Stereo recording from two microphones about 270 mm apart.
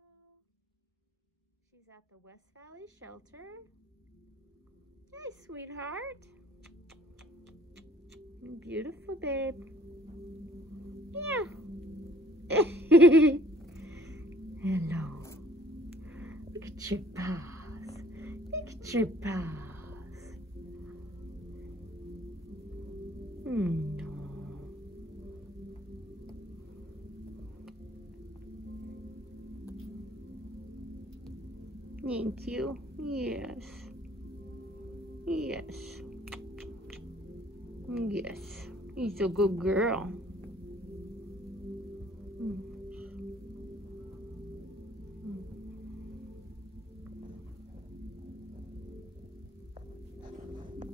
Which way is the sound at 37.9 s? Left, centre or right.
Centre.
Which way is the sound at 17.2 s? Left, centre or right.
Centre.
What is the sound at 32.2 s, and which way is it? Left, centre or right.
A woman's voice, centre.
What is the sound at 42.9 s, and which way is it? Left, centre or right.
Music, centre.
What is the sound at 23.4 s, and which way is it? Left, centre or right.
Music, centre.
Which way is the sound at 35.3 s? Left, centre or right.
Centre.